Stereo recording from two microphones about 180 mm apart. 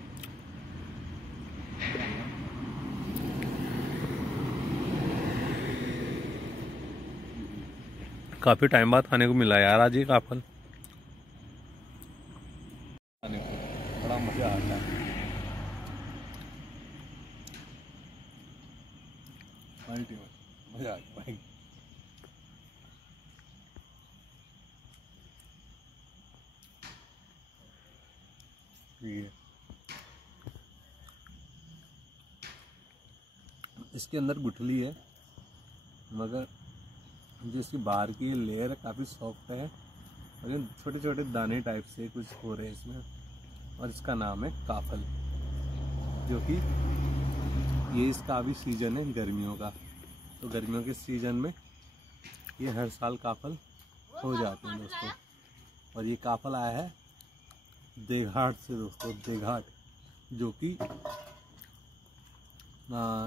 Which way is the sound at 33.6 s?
35° right (ahead or behind).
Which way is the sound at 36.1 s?
30° right (ahead or behind).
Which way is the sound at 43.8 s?
25° right (ahead or behind).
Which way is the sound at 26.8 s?
65° right (ahead or behind).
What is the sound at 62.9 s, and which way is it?
Speech, 15° right (ahead or behind).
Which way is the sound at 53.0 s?
30° right (ahead or behind).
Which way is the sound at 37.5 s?
30° right (ahead or behind).